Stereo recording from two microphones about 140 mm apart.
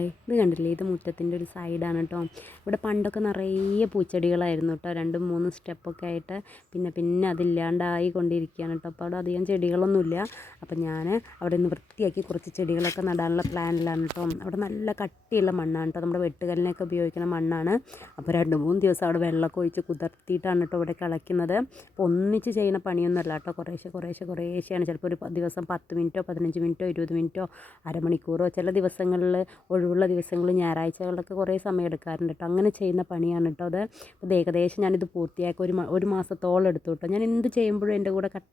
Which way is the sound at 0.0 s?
10° left (ahead or behind).